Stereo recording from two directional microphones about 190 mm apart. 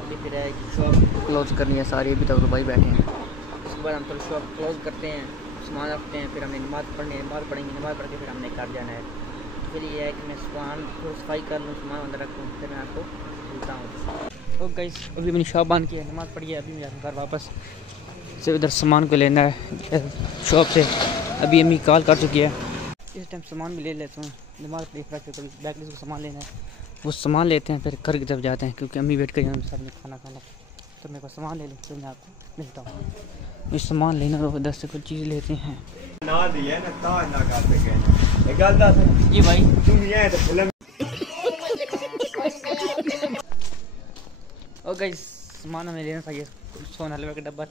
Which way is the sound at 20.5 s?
25° left (ahead or behind).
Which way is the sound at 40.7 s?
Centre (ahead or behind).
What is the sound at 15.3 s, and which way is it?
Speech, 35° left (ahead or behind).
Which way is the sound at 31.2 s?
10° right (ahead or behind).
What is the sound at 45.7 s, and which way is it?
Speech, centre (ahead or behind).